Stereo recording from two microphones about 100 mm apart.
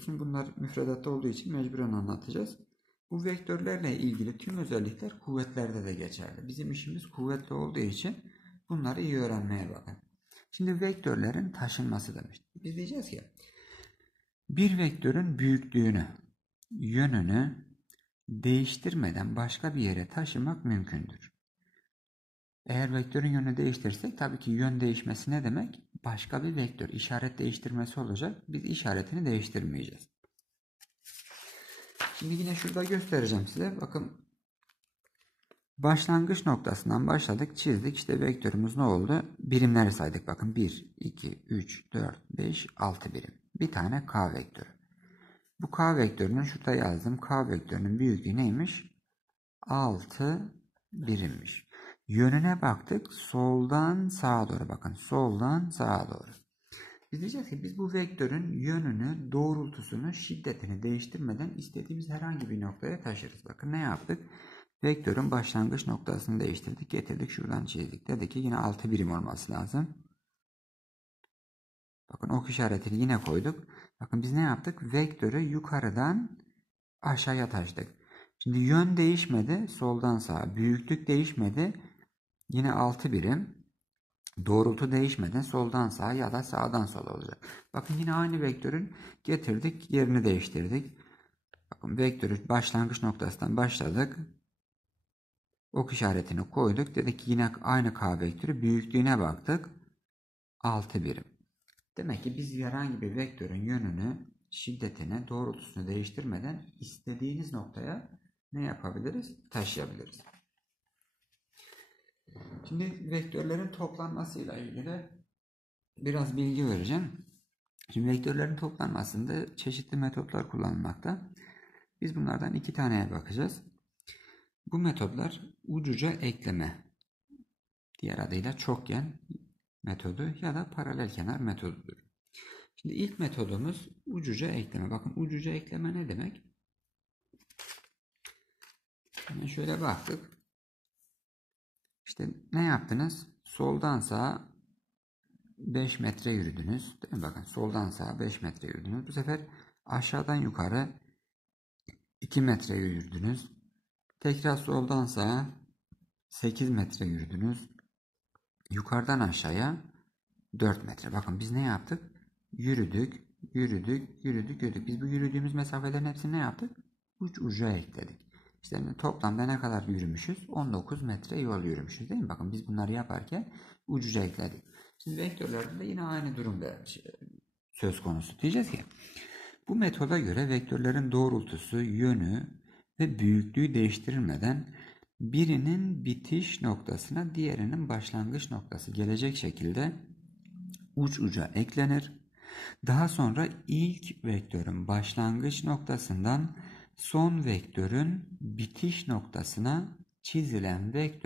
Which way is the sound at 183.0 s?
75° left (ahead or behind).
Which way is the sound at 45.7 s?
35° left (ahead or behind).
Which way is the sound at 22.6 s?
45° left (ahead or behind).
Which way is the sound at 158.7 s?
40° left (ahead or behind).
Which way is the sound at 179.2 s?
90° left.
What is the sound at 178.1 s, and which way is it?
Speech, 75° left (ahead or behind).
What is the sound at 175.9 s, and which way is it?
A man's voice, 45° left (ahead or behind).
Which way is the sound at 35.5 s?
35° left (ahead or behind).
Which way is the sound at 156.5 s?
40° left (ahead or behind).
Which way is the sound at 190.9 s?
50° left (ahead or behind).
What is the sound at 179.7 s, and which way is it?
Speech, 70° left (ahead or behind).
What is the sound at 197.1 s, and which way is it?
Speech, 85° left.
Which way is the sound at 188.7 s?
50° left (ahead or behind).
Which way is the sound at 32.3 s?
35° left (ahead or behind).